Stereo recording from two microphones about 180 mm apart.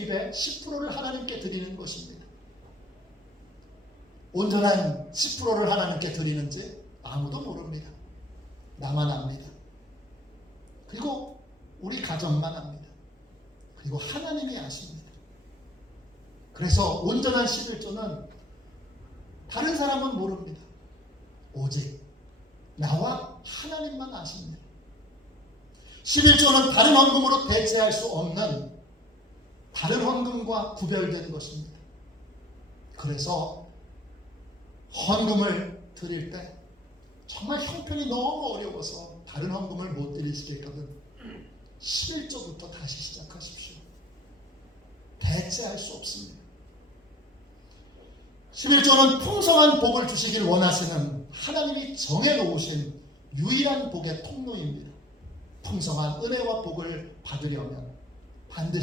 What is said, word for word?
십 퍼센트를 하나님께 드리는 것입니다. 온전한 십 퍼센트를 하나님께 드리는지 아무도 모릅니다. 나만 압니다. 그리고 우리 가정만 압니다. 그리고 하나님이 아십니다. 그래서 온전한 십일조는 다른 사람은 모릅니다. 오직 나와 하나님만 아십니다. 십일조는 다른 헌금으로 대체할 수 없는 다른 헌금과 구별된 것입니다. 그래서 헌금을 드릴 때 정말 형편이 너무 어려워서 다른 헌금을 못 드릴 수도 있거든. 십일조부터 다시 시작하십시오. 대체할 수 없습니다. 십일조는 풍성한 복을 주시길 원하시는 하나님이 정해놓으신 유일한 복의 통로입니다. 풍성한 은혜와 복을 받으려면 반드시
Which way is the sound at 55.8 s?
20° right (ahead or behind).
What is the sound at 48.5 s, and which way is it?
A man's voice, 20° right (ahead or behind).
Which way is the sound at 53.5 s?
20° right (ahead or behind).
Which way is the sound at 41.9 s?
25° left (ahead or behind).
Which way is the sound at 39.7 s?
25° left (ahead or behind).